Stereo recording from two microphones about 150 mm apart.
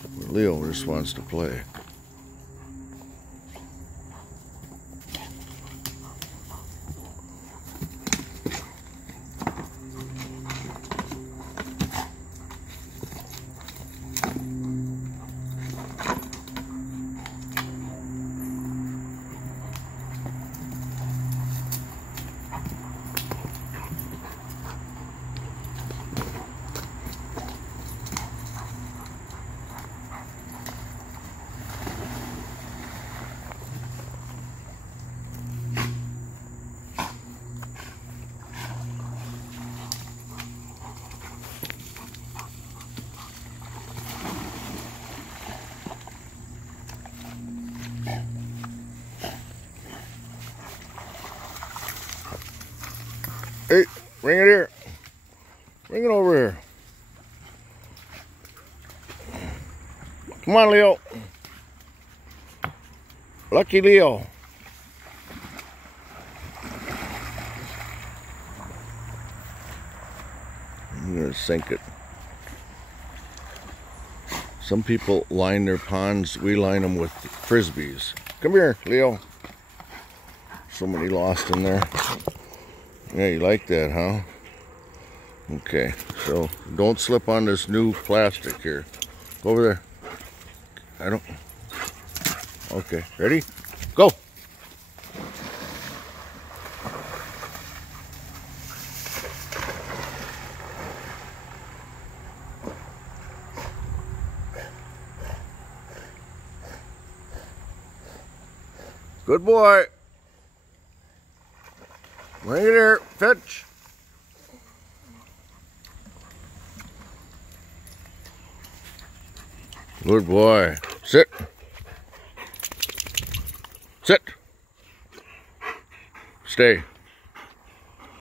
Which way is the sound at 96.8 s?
10° left (ahead or behind).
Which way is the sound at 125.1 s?
Centre (ahead or behind).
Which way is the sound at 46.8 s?
Centre (ahead or behind).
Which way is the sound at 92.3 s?
5° left (ahead or behind).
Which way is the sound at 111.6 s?
5° right (ahead or behind).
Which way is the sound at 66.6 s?
Centre (ahead or behind).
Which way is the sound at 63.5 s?
10° left (ahead or behind).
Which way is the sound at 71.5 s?
5° left (ahead or behind).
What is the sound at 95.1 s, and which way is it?
Vehicle, 35° left (ahead or behind).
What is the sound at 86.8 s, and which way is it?
Speech, 20° left (ahead or behind).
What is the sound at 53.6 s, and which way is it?
Speech, 10° left (ahead or behind).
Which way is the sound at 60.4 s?
5° left (ahead or behind).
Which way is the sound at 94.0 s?
5° left (ahead or behind).